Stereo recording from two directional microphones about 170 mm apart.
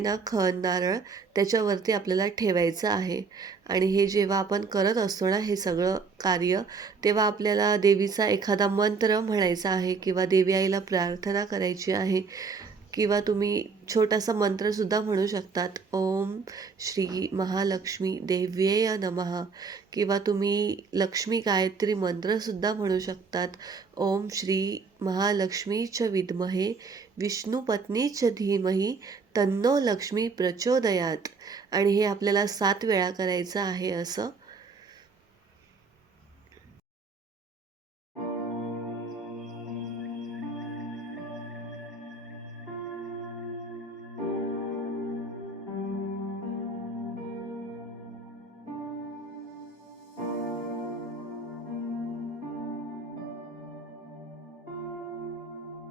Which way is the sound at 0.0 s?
20° right (ahead or behind).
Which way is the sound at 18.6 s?
20° right (ahead or behind).